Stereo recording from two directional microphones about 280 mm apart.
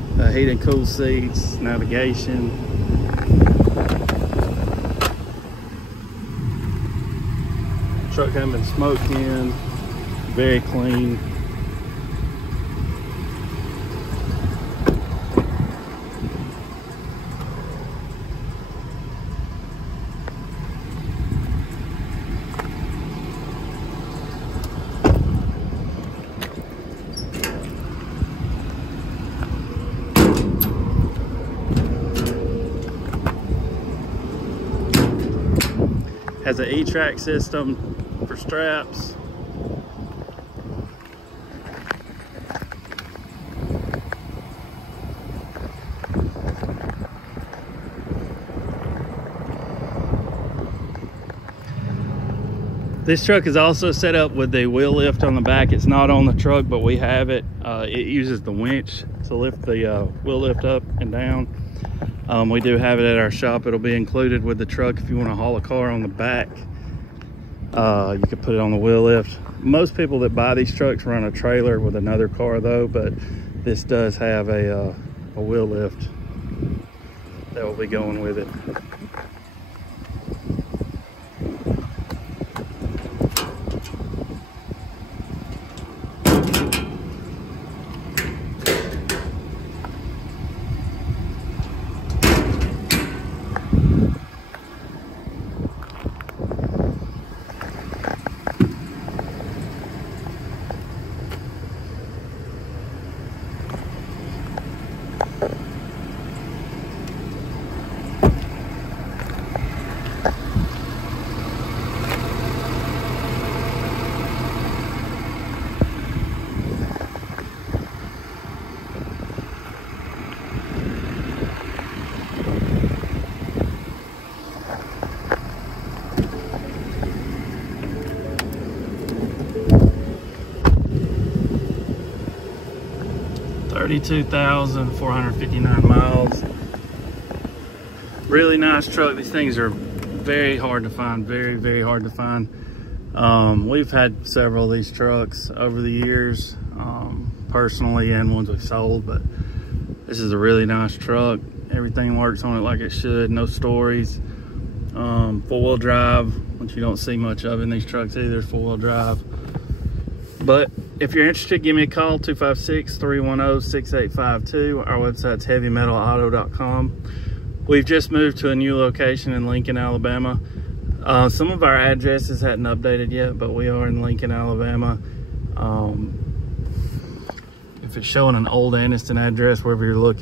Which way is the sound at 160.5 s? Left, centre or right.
Centre.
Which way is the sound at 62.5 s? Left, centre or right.
Centre.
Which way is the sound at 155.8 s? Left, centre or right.
Centre.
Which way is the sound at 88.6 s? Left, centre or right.
Centre.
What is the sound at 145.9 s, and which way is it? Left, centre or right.
Speech, centre.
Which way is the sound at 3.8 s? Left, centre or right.
Centre.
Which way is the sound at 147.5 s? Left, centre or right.
Centre.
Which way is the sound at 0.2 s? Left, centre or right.
Centre.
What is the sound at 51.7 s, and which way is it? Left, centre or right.
Vehicle, right.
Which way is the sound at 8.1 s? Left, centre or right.
Centre.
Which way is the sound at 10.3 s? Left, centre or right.
Centre.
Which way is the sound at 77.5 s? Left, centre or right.
Centre.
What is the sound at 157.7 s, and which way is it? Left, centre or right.
Speech, centre.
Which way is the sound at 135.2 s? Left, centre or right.
Centre.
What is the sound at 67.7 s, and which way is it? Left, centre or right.
Speech, centre.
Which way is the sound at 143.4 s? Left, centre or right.
Right.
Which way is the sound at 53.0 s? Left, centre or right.
Centre.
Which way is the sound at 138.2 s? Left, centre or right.
Centre.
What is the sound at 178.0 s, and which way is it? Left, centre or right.
Speech, centre.